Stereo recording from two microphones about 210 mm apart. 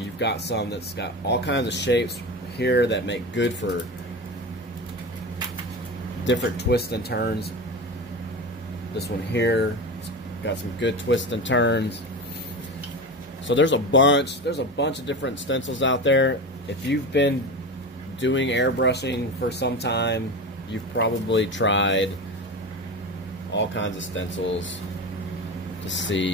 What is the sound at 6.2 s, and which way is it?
Speech, 55° left (ahead or behind).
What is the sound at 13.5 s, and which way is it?
Speech, 60° left (ahead or behind).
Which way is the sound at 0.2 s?
55° left (ahead or behind).